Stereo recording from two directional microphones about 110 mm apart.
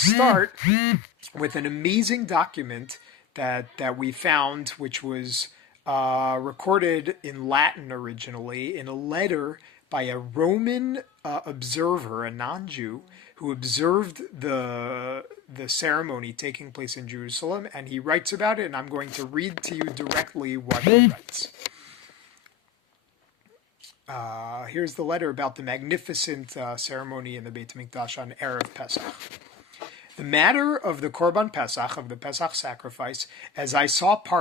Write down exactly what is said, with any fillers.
start with an amazing document that, that we found, which was uh, recorded in Latin originally in a letter by a Roman uh, observer, a non-Jew, who observed the, the ceremony taking place in Jerusalem, and he writes about it, and I'm going to read to you directly what he writes. Uh, here's the letter about the magnificent uh, ceremony in the Beit HaMikdash on Erev Pesach. The matter of the Korban Pesach, of the Pesach sacrifice, as I saw part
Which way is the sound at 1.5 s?
50° right (ahead or behind).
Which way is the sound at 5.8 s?
45° right (ahead or behind).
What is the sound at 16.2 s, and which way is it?
Speech, 45° right (ahead or behind).